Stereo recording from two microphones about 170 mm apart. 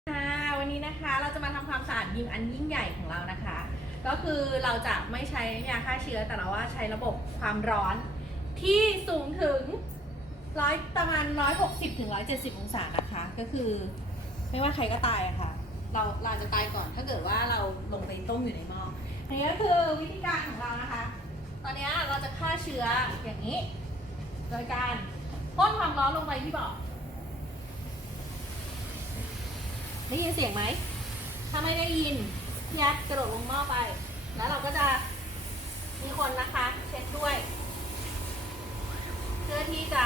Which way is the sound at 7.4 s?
5° left (ahead or behind).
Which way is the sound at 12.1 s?
35° left (ahead or behind).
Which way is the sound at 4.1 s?
5° left (ahead or behind).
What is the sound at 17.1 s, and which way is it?
A woman's voice, 65° left (ahead or behind).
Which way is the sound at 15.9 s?
55° left (ahead or behind).